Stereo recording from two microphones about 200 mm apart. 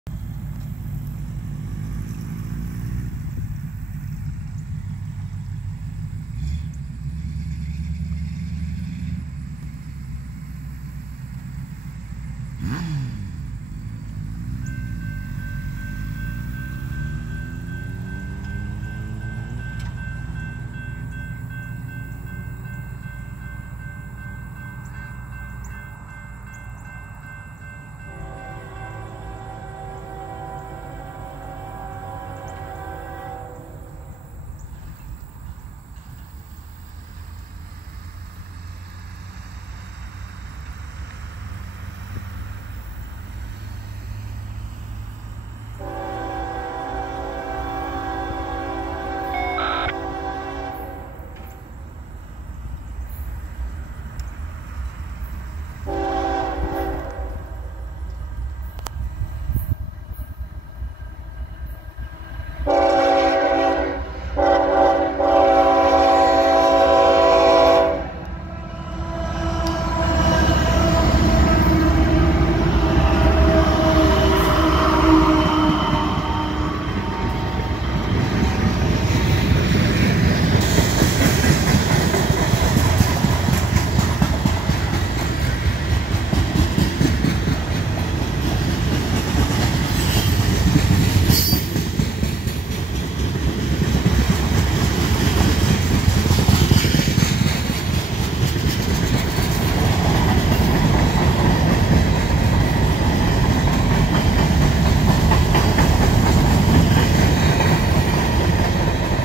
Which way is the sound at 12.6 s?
40° right (ahead or behind).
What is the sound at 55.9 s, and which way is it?
Train, 20° right (ahead or behind).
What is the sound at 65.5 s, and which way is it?
Train, 10° right (ahead or behind).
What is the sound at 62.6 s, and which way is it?
Train, 15° right (ahead or behind).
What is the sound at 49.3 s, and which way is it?
Music, 10° right (ahead or behind).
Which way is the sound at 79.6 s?
65° right (ahead or behind).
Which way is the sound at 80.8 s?
60° right (ahead or behind).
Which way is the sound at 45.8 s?
20° right (ahead or behind).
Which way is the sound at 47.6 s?
20° right (ahead or behind).